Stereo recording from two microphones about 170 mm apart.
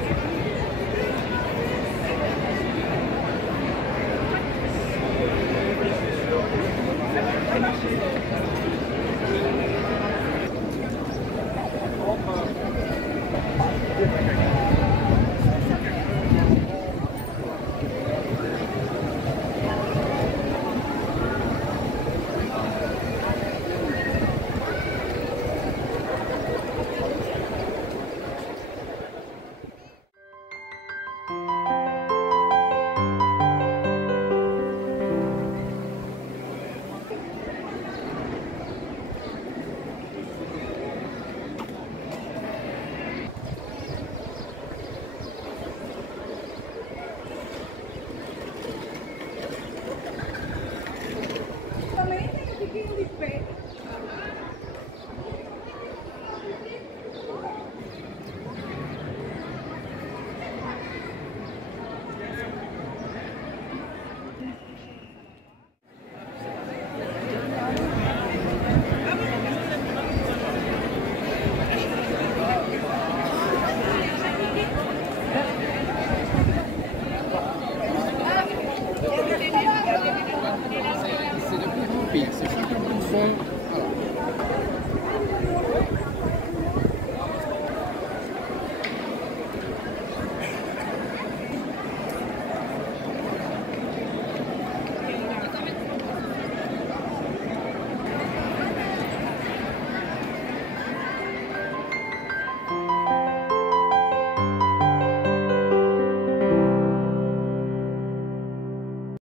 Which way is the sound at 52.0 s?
40° left (ahead or behind).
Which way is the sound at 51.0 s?
80° right.